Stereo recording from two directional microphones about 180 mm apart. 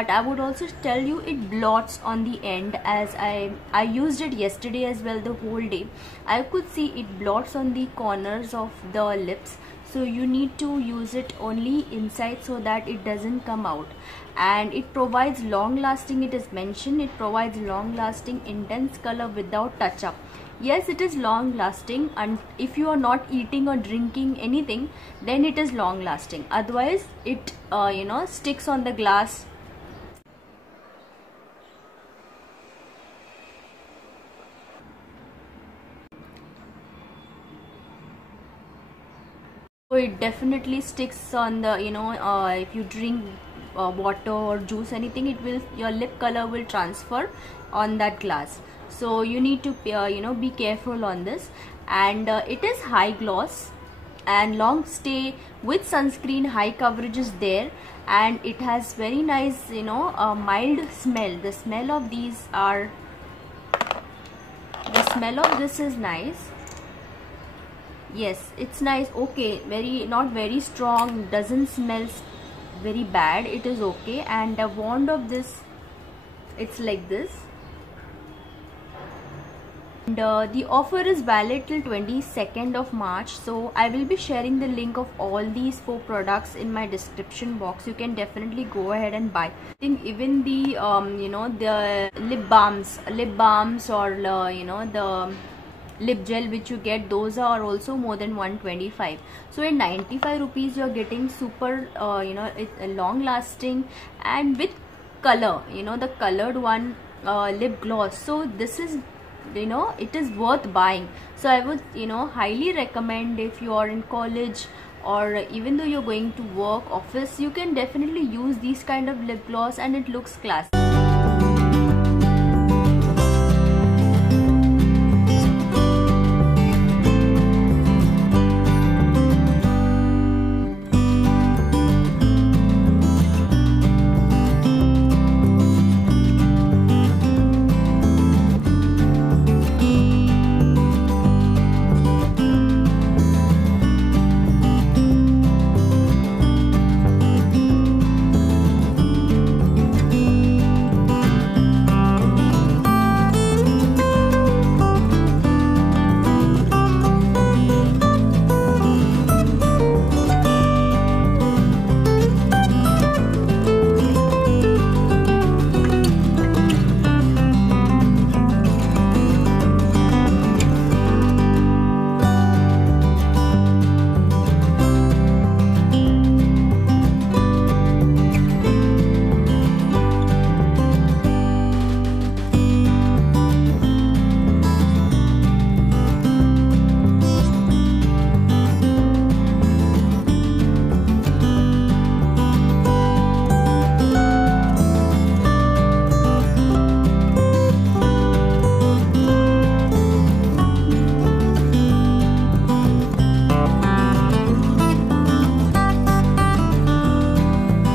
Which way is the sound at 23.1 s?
Centre (ahead or behind).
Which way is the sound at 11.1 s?
Centre (ahead or behind).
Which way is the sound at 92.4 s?
5° left (ahead or behind).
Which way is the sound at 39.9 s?
5° left (ahead or behind).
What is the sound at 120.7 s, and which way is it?
Music, centre (ahead or behind).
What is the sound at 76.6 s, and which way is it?
Speech, 10° left (ahead or behind).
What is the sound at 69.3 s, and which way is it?
Speech, 10° left (ahead or behind).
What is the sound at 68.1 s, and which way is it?
A woman's voice, centre (ahead or behind).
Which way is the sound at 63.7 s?
25° left (ahead or behind).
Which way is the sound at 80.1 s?
5° left (ahead or behind).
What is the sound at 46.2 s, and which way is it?
A woman's voice, centre (ahead or behind).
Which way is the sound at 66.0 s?
5° left (ahead or behind).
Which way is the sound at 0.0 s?
Centre (ahead or behind).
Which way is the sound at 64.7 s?
25° left (ahead or behind).